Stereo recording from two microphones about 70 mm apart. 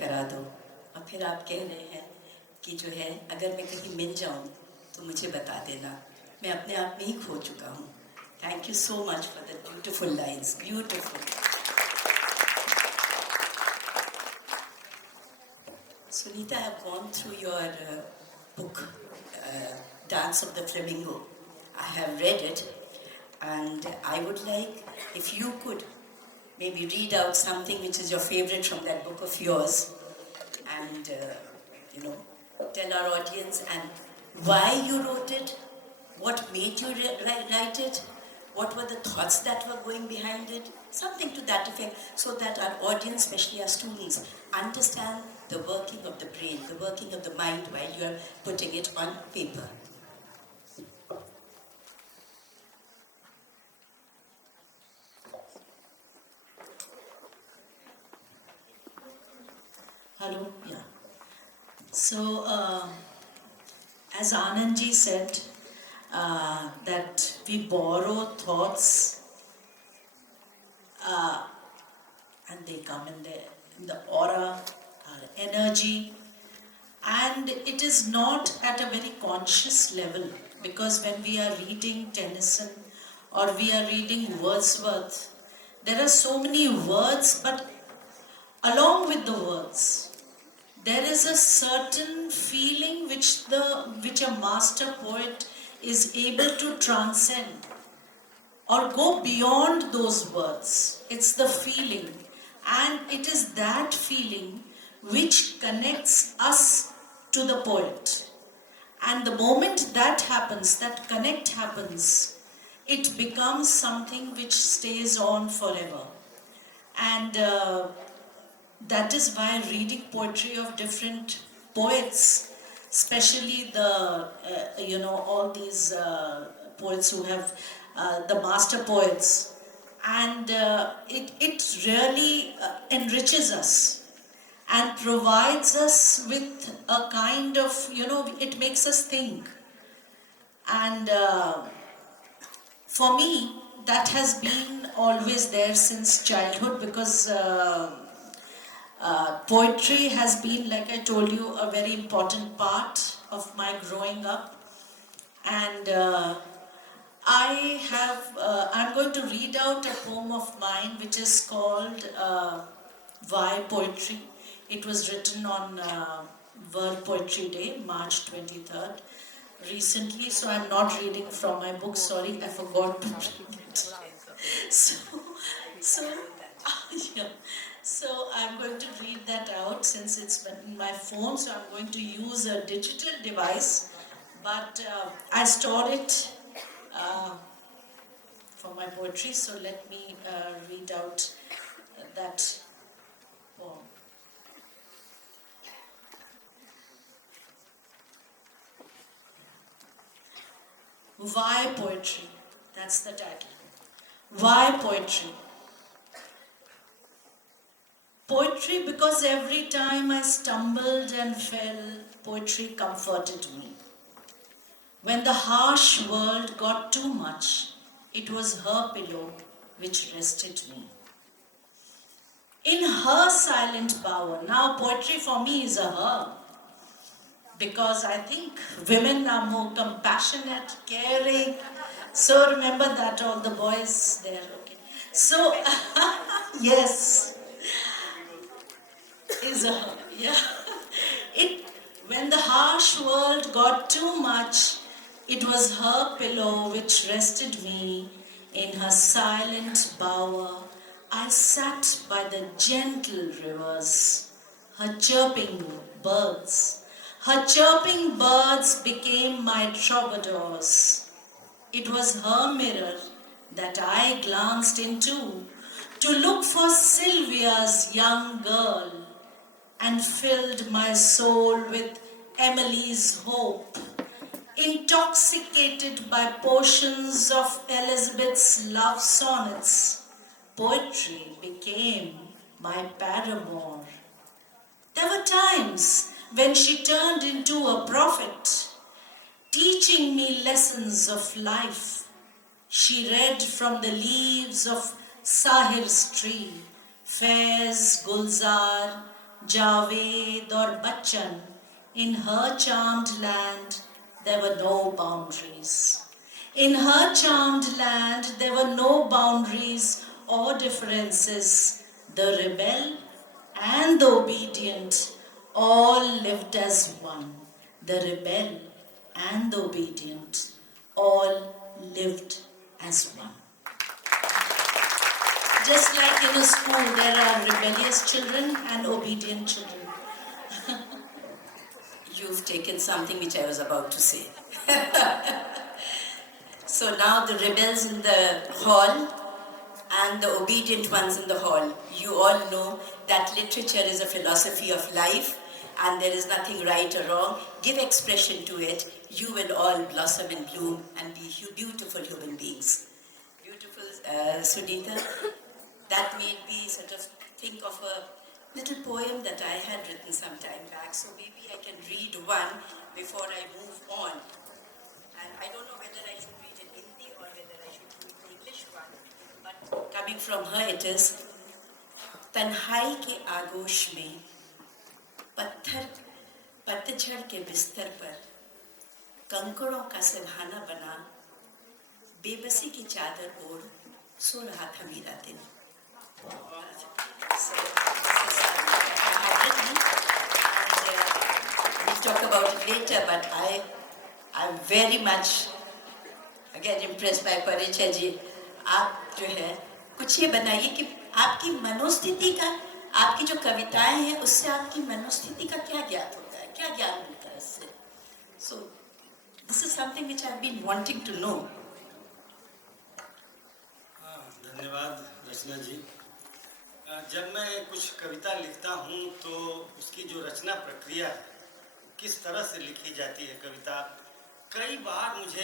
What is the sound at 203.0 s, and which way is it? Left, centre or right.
Speech, right.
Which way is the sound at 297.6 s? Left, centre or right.
Left.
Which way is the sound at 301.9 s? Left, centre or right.
Right.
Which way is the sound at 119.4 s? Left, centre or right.
Right.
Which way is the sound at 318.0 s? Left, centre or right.
Right.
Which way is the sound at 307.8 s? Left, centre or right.
Right.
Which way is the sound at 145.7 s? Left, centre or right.
Left.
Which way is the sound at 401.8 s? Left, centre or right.
Right.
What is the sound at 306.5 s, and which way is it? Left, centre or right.
A woman's voice, right.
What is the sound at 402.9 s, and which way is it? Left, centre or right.
A woman's voice, right.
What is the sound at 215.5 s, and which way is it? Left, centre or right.
Speech, right.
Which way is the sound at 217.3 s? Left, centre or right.
Left.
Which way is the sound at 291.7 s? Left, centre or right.
Left.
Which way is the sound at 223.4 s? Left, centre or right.
Right.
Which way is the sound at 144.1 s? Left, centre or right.
Right.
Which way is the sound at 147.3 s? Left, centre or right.
Right.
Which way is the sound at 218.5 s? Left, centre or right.
Right.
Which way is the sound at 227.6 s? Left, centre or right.
Right.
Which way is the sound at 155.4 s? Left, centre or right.
Right.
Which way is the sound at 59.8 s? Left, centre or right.
Right.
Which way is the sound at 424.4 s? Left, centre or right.
Right.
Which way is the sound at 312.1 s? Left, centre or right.
Right.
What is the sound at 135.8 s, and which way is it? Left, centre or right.
Female singing, left.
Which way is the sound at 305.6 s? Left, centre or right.
Left.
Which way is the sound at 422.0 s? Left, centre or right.
Right.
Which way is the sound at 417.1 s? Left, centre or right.
Right.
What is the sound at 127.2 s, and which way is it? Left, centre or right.
A woman's voice, right.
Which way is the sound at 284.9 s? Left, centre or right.
Right.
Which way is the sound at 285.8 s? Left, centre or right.
Left.